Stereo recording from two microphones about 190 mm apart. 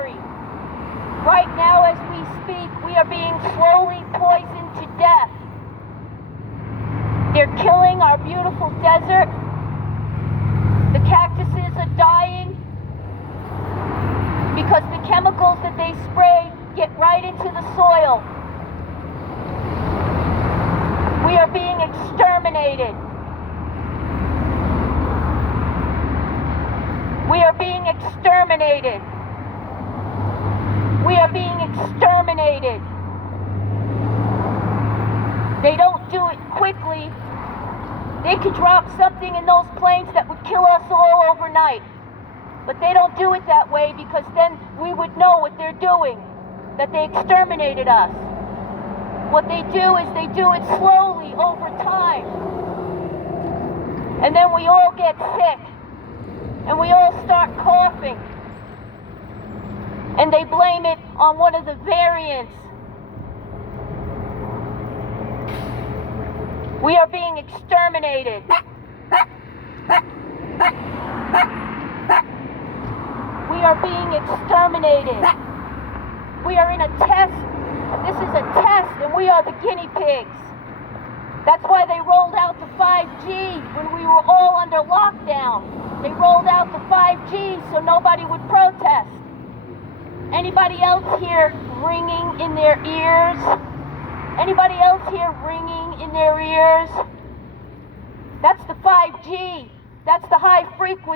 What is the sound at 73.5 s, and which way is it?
Speech, 40° left (ahead or behind).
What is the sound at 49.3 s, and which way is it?
Speech, 40° left (ahead or behind).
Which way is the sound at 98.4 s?
40° left (ahead or behind).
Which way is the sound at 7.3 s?
45° left (ahead or behind).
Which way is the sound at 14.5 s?
45° left (ahead or behind).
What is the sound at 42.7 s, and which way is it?
Speech, 45° left (ahead or behind).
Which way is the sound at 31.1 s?
40° left (ahead or behind).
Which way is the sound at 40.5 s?
40° left (ahead or behind).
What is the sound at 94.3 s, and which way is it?
Speech, 40° left (ahead or behind).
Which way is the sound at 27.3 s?
40° left (ahead or behind).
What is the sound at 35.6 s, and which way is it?
A woman's voice, 40° left (ahead or behind).